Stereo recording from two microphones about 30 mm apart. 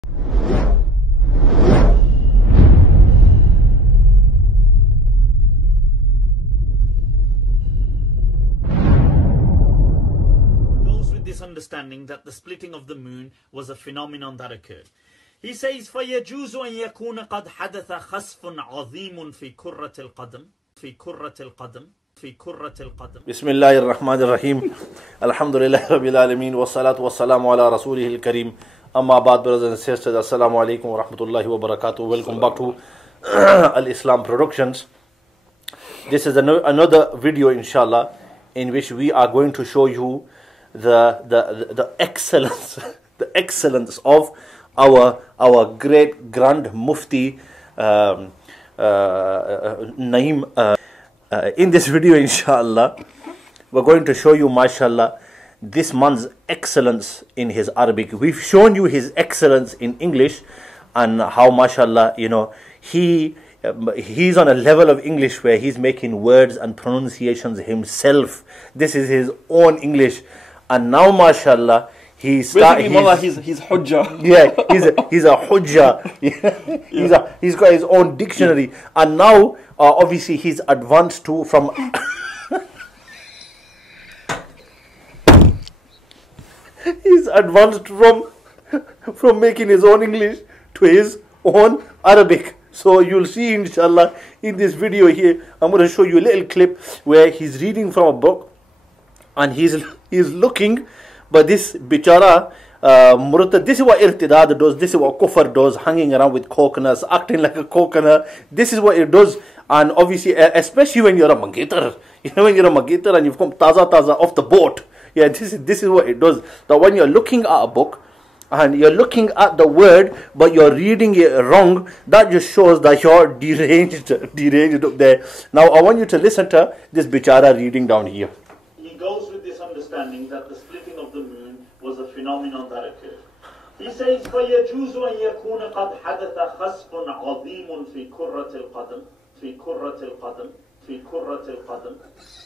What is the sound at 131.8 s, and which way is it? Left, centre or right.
A man's voice, centre.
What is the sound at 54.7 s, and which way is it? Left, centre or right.
Speech, centre.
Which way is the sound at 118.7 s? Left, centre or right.
Centre.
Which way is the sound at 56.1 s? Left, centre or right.
Centre.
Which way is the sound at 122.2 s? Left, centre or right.
Centre.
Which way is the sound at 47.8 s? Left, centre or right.
Centre.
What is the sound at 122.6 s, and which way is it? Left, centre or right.
A man's voice, centre.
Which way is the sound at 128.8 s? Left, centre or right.
Centre.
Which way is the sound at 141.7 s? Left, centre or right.
Centre.